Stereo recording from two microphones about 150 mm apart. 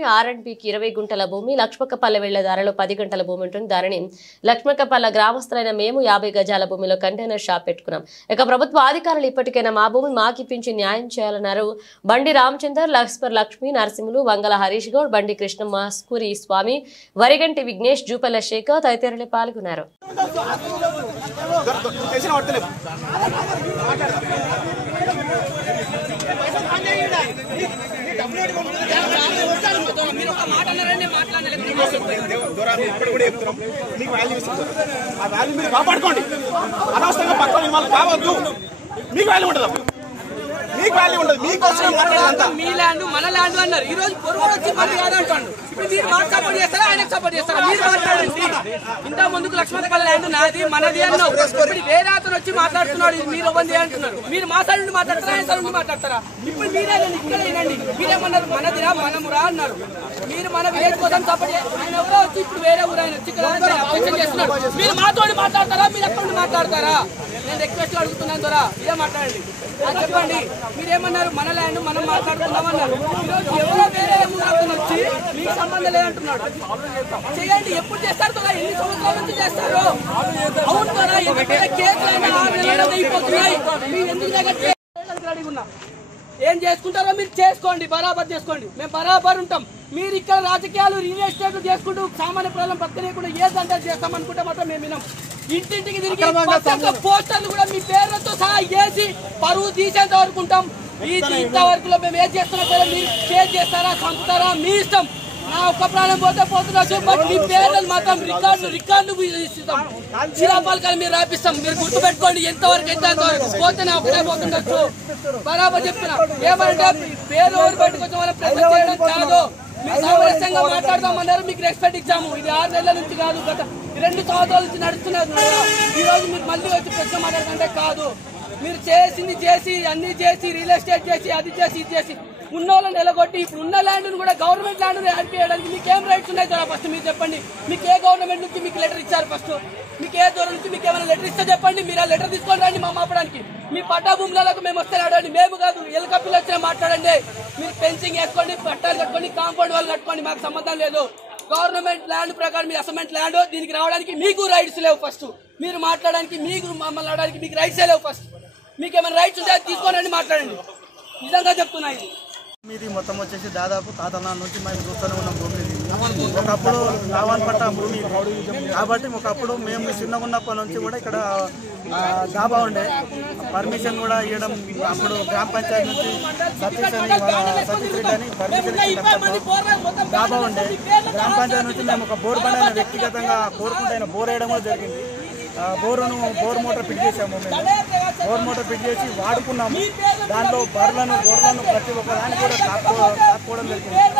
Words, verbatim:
Are and బికి ఇరవై గుంటల భూమి, లక్ష్మక్కపల్లె వెళ్లే దారిలో పది గంటల భూమి ఉంటుంది. దానిని లక్ష్మక్కపల్లె గ్రామస్తులైన మేము యాభై గజాల భూమిలో కంటైనర్ షాప్ పెట్టుకున్నాం. ఇక ప్రభుత్వ అధికారులు ఇప్పటికైనా మా భూమి మాకిప్పించి న్యాయం చేయాలన్నారు. బండి రామచందర్, లక్ష్మర్ లక్ష్మి, నరసింహులు, వంగల హరీష్ గౌడ్, బండి కృష్ణ, మాస్కూరి స్వామి, వరిగంటి విఘ్నేష్, జూపల్ల శేఖర్ తదితరులు పాల్గొన్నారు. మీరు ఒక మాట అన్నారని మాట్లాడలేదు. ఇప్పుడు కూడా చెప్తున్నాం, మీకు వాల్యూ ఇస్తాం. ఆ వాల్యూ మీరు కాపాడుకోండి. అనవసరంగా పక్కన వాళ్ళు కావద్దు. మీకు వాల్యూ ఉండదు, మీకు వాల్యూ ఉండదు. మీకోసం మాట్లాడాలంతా మీ ల్యాండ్ మన ల్యాండ్ అన్నారు. ఈ రోజు పొరుగు వచ్చి పని కాదంటాడు. ఇప్పుడు మీరు మాట సపోర్ట్ చేస్తారా, ఆయనకు సపోర్ట్ చేస్తారా? మీరు మాట్లాడండి. ఇంత ముందుకు లక్ష్మక్కపల్లె ల్యాండ్ నాది మనది అన్నావు. ఇప్పుడు వేరే అతను వచ్చి మాట్లాడుతున్నాడు, మీరు ఇవ్వండి అంటున్నారు. మీరు మా సైడ్ నుండి మాట్లాడతారా, ఆయన సైడ్ నుండి మాట్లాడతారా? ఇప్పుడు మీరే ఇక్కడ వినండి. మీరేమన్నారు, మనదిరా మనమురా అన్నారు. మీరు మన విలేజ్ కోసం సపోర్ట్ ఆయన ఎవరో వచ్చి ఇప్పుడు వేరే ఊరు ఆయన వచ్చి అబ్జెక్షన్ చేస్తున్నారు. మీరు మాతో మాట్లాడతారా, మీరు ఎక్కడ నుండి మాట్లాడతారా? నేను రిక్వెస్ట్ అడుగుతున్నాను ద్వారా ఇదే మాట్లాడండి. చెప్పండి, మీరేమన్నారు, మన ల్యాండ్ మనం మాట్లాడుకుందామన్నారు. ఎవరో వేరే ఊరు వచ్చి మీకు సంబంధం లేదంటున్నాడు. చేయండి, ఎప్పుడు చేస్తారు కదా, ఎన్ని సంవత్సరాల నుంచి చేస్తారు? అవును కదా, కేసులు అయిపోతున్నాయి. మీరు ఎందుకు దగ్గర ఉన్నా ఏం చేసుకుంటారో మీరు చేసుకోండి, బరాబర్ చేసుకోండి. మేము బరాబర్ ఉంటాం. మీరు ఇక్కడ రాజకీయాలు రియల్ ఎస్టేట్ చేసుకుంటూ సామాన్య ప్రజలను బతకలేకుండా ఏదంటే చేస్తామనుకుంటే మాత్రం మేము విన్నాం. ఇంటింటికి తిరిగి పోస్టర్లు కూడా మీ పేర్లతో సహా వేసి పరువు తీసేంత వరకు ఉంటాం. ఈ ఇంతవరకులో మేము ఏం చేస్తున్నా సరే మీరు షేర్ చేస్తారా, చంపుతారా, మీ ఇష్టం. నా ఒక్క ప్రాణం పోతే పోతున్నా, బట్ మీ పేర్లను మాత్రం రికార్డు రికార్డు ఇస్తాం. శిలాపాలకాలు మీరు రాపిస్తాం. మీరు గుర్తుపెట్టుకోండి, ఎంతవరకు అయితే అంతవరకు. పోతేనే ఒకటే పోతుండొచ్చు. బరాబర్ చెప్తున్నా. ఏమంటే పేరు ఎవరు బయటకు వచ్చే వాళ్ళ ప్రజలు చేయడం కాదు. మీరు సామరస్యంగా మాట్లాడదామన్నారు, మీకు రెస్పెక్ట్ ఇచ్చాము. ఇది ఆరు నెలల నుంచి కాదు, గత రెండు సంవత్సరాల నుంచి నడుస్తున్నారు. ఈ రోజు మీరు మళ్ళీ వచ్చి ప్రశ్న మాట్లాడుతుంటే కాదు. మీరు చేసింది చేసి అన్ని చేసి రియల్ ఎస్టేట్ చేసి అది చేసి ఇది చేసి ఉన్న వాళ్ళని నిలగొట్టి ఇప్పుడు ఉన్న ల్యాండ్ కూడా గవర్నమెంట్ ల్యాండ్ యాడ్ చేయడానికి మీకు ఏం రైట్స్ ఉన్నాయి సార్? ఫస్ట్ మీరు చెప్పండి. మీకు ఏ గవర్నమెంట్ నుంచి మీకు లెటర్ ఇచ్చారు? ఫస్ట్ మీకు ఏ దూరం నుంచి మీకు ఏమైనా లెటర్ ఇస్తే చెప్పండి. మీరు ఆ లెటర్ తీసుకొని రండి మా మాపడానికి. మీ పట్టా భూములకు మేము వస్తే అడగండి. మేము కాదు, ఎలకపిల్ల వచ్చినా మాట్లాడండి. మీరు ఫెన్సింగ్ వేసుకోండి, పట్టాలు కట్టుకోండి, కాంపౌండ్ వాళ్ళు కట్టుకోండి, మాకు సంబంధం లేదు. గవర్నమెంట్ ల్యాండ్ ప్రకారం మీ అసైన్మెంట్ ల్యాండ్ దీనికి రావడానికి మీకు రైట్స్ లేవు. ఫస్ట్ మీరు మాట్లాడడానికి, మీకు మమ్మల్ని ఆడడానికి మీకు రైట్సే లేవు. ఫస్ట్ మీకు ఏమైనా రైట్స్ ఉంటే తీసుకోనండి, మాట్లాడండి. నిజంగా చెప్తున్నాయి. మీది మొత్తం వచ్చేసి దాదాపు తాతల నుంచి మేము చూస్తూనే ఉన్న భూమి. ఒకప్పుడు రావణ్ పట్ట భూమి కాబట్టి ఒకప్పుడు మేము చిన్నగా ఉన్నప్పటి నుంచి కూడా ఇక్కడ డాబా ఉండే పర్మిషన్ కూడా ఇవ్వడం. అప్పుడు గ్రామ పంచాయతీ నుంచి సతీష్ అని సతీష్ రెడ్డి అని పర్మిషన్ డాబా ఉండే. గ్రామ పంచాయతీ నుంచి మేము ఒక బోర్ బండి అయిన వ్యక్తిగతంగా కోరుకుంటే ఆయన బోర్ వేయడం కూడా జరిగింది. బోరును బోర్ మోటార్ ఫిట్ చేసాము. మేము బోర్ మోటార్ ఫిట్ చేసి వాడుకున్నాము. దాంట్లో బర్రెలను గొర్రెలను ప్రతి ఒక్క దాన్ని కూడా కాకపోవడం జరిగింది.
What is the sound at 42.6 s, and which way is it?
Speech, 5° right (ahead or behind).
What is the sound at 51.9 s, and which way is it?
A man's voice, 10° left (ahead or behind).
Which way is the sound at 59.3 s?
10° right (ahead or behind).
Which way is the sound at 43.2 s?
5° right (ahead or behind).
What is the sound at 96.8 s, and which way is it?
A man's voice, 10° right (ahead or behind).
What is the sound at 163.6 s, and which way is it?
A man's voice, 15° left (ahead or behind).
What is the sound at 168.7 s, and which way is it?
A man's voice, 10° left (ahead or behind).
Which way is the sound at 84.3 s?
20° right (ahead or behind).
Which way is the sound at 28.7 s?
85° right.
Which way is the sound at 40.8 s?
15° right (ahead or behind).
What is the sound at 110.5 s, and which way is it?
A man's voice, centre (ahead or behind).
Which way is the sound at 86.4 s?
10° right (ahead or behind).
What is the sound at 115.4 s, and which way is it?
A man's voice, centre (ahead or behind).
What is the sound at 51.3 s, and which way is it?
Speech, 25° left (ahead or behind).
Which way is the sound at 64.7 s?
Centre (ahead or behind).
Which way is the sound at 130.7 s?
15° right (ahead or behind).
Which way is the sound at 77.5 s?
15° right (ahead or behind).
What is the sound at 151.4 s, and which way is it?
A man's voice, 15° right (ahead or behind).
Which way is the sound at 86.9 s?
Centre (ahead or behind).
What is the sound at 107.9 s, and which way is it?
A man's voice, centre (ahead or behind).